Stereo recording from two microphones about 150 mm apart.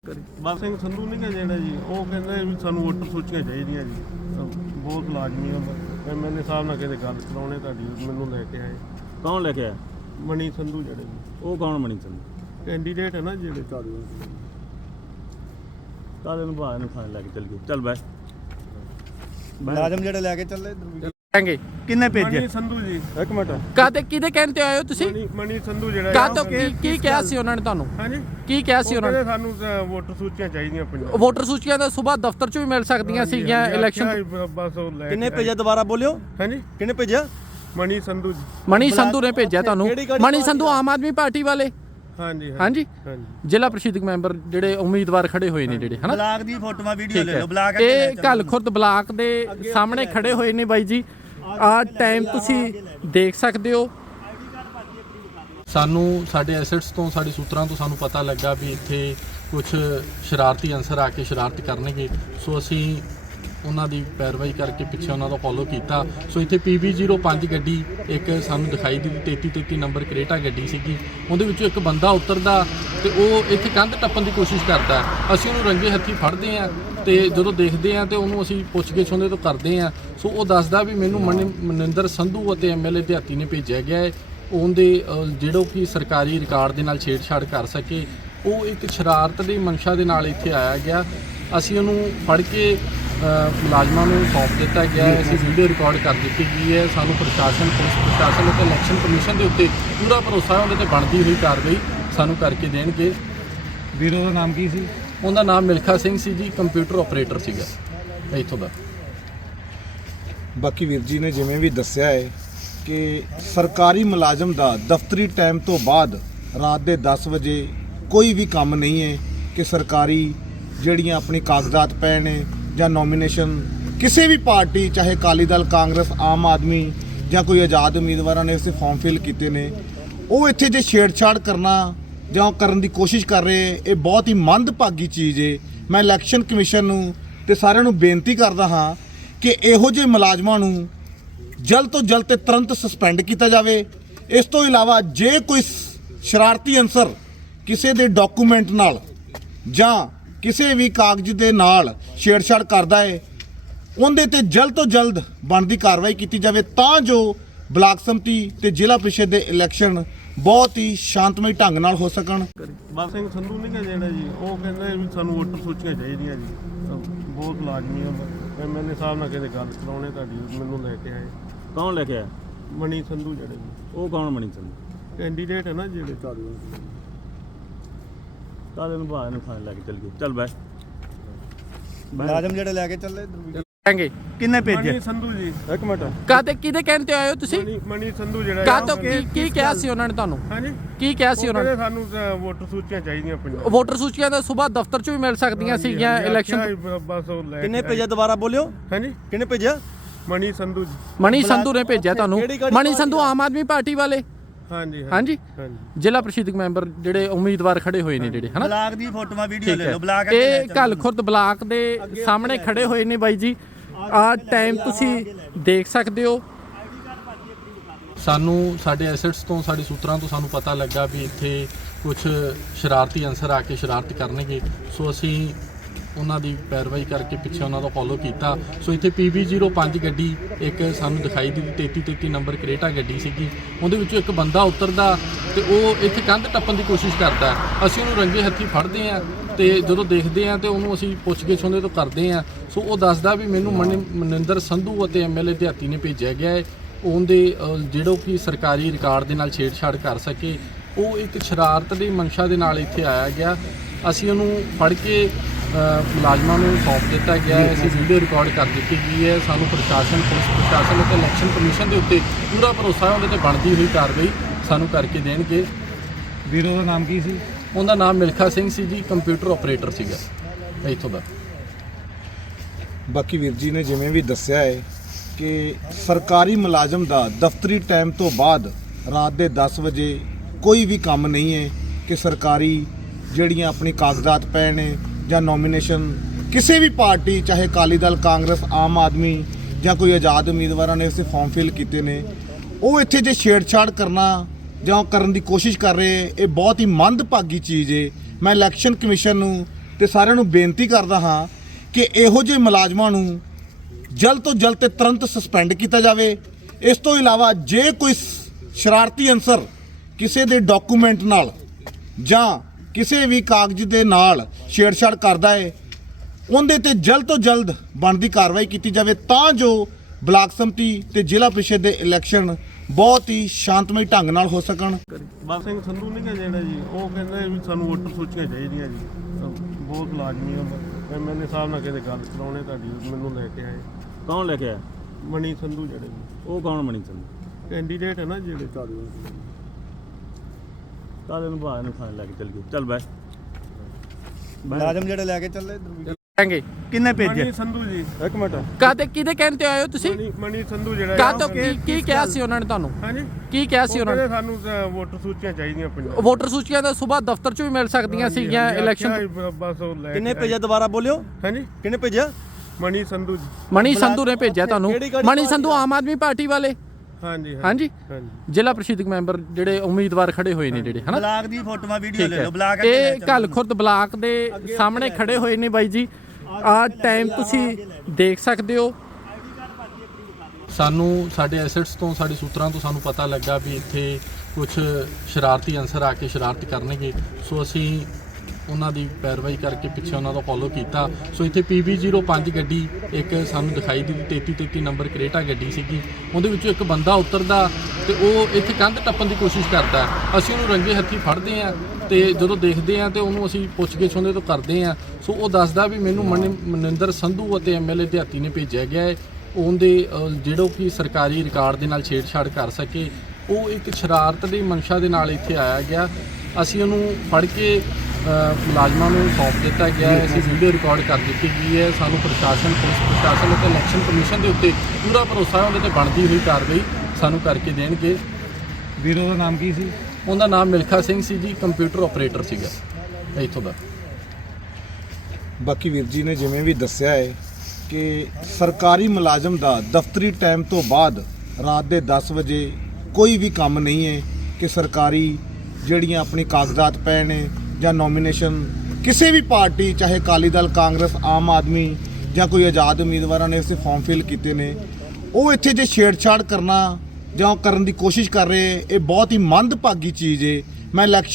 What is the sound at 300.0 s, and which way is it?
A man's voice, 60° right (ahead or behind).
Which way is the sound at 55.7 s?
35° right (ahead or behind).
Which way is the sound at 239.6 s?
35° right (ahead or behind).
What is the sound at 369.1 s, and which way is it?
A man's voice, 10° right (ahead or behind).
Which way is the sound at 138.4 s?
65° right (ahead or behind).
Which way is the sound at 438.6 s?
45° right (ahead or behind).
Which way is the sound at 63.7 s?
30° right (ahead or behind).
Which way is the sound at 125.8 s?
30° right (ahead or behind).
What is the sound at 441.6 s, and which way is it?
A man's voice, 55° right (ahead or behind).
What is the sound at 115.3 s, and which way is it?
Speech, 50° right (ahead or behind).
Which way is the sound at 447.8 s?
55° right (ahead or behind).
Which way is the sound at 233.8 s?
35° right (ahead or behind).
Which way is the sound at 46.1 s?
Centre (ahead or behind).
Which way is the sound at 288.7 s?
50° right (ahead or behind).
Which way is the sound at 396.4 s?
30° right (ahead or behind).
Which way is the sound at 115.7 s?
75° right (ahead or behind).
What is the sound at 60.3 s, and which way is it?
Speech, 30° right (ahead or behind).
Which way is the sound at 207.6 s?
5° right (ahead or behind).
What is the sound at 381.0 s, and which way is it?
A man's voice, 30° right (ahead or behind).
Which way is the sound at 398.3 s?
30° right (ahead or behind).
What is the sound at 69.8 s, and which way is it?
Speech, 35° right (ahead or behind).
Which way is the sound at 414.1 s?
30° right (ahead or behind).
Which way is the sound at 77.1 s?
35° right (ahead or behind).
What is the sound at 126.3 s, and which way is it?
A man's voice, 50° right (ahead or behind).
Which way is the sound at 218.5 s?
30° right (ahead or behind).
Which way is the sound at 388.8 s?
35° right (ahead or behind).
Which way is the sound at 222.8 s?
30° right (ahead or behind).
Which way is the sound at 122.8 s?
50° right (ahead or behind).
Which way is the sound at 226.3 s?
35° right (ahead or behind).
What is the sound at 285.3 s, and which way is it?
Speech, 55° right (ahead or behind).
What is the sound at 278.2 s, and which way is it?
A man's voice, 70° right (ahead or behind).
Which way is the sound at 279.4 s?
55° right (ahead or behind).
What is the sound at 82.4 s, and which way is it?
Speech, 30° right (ahead or behind).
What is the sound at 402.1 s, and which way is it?
Speech, 35° right (ahead or behind).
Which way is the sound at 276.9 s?
60° right (ahead or behind).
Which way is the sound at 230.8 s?
30° right (ahead or behind).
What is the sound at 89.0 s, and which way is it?
Speech, 30° right (ahead or behind).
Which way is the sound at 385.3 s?
30° right (ahead or behind).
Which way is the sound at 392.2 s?
35° right (ahead or behind).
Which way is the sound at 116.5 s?
55° right (ahead or behind).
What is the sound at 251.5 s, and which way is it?
Speech, 30° right (ahead or behind).